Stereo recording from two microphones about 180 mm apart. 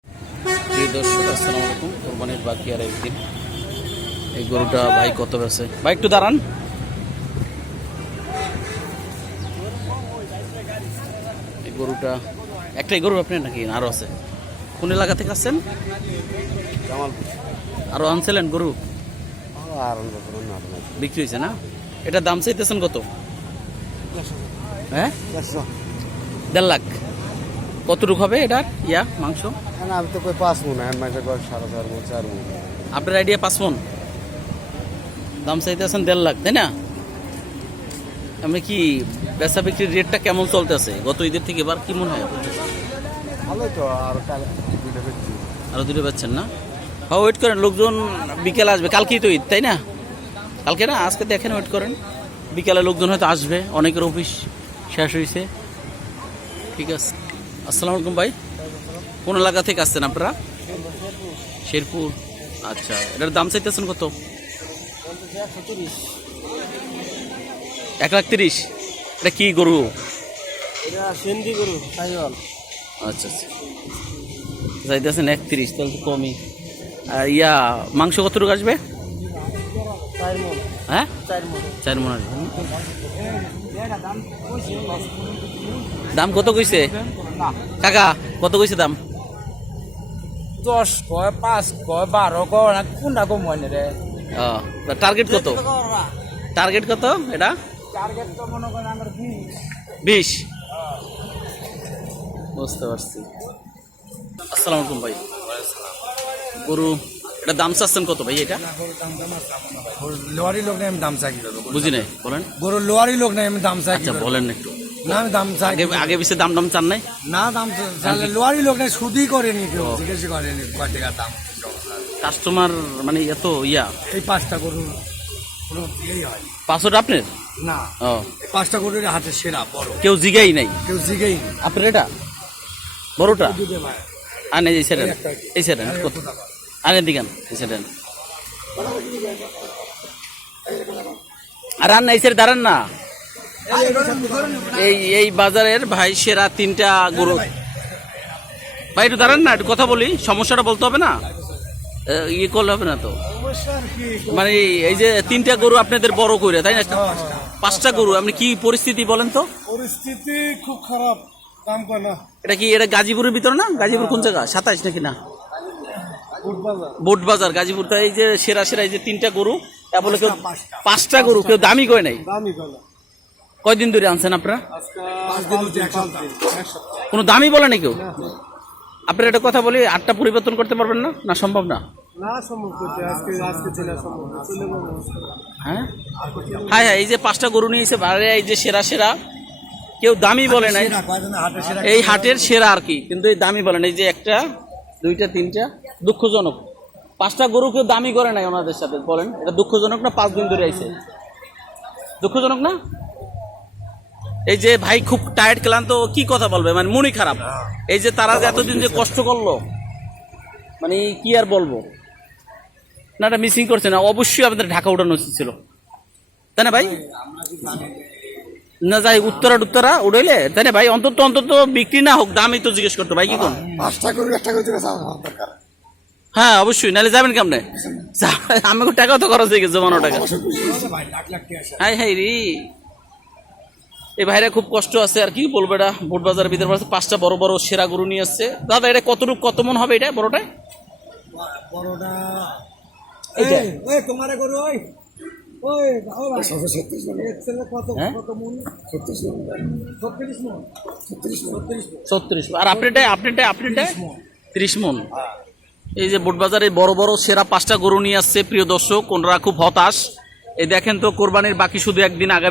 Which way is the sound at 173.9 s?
10° right (ahead or behind).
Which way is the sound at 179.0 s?
10° left (ahead or behind).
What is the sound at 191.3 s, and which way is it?
Speech, 10° left (ahead or behind).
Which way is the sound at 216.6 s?
10° left (ahead or behind).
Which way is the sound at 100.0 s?
Centre (ahead or behind).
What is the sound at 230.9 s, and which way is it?
Speech, 40° right (ahead or behind).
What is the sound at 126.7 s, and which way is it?
Speech, centre (ahead or behind).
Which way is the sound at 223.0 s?
10° left (ahead or behind).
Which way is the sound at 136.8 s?
5° right (ahead or behind).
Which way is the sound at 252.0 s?
20° right (ahead or behind).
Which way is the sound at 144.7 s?
10° left (ahead or behind).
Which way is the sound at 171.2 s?
15° right (ahead or behind).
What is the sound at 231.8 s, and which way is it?
Speech, centre (ahead or behind).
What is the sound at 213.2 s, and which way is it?
A man's voice, 5° right (ahead or behind).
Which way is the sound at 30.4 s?
Centre (ahead or behind).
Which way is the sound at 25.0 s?
10° right (ahead or behind).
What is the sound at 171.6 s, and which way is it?
A man's voice, centre (ahead or behind).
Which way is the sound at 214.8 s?
5° right (ahead or behind).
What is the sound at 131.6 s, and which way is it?
Speech, 20° right (ahead or behind).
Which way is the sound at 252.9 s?
5° left (ahead or behind).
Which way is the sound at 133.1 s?
15° right (ahead or behind).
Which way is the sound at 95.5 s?
50° left (ahead or behind).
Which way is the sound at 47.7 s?
5° left (ahead or behind).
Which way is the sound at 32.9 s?
Centre (ahead or behind).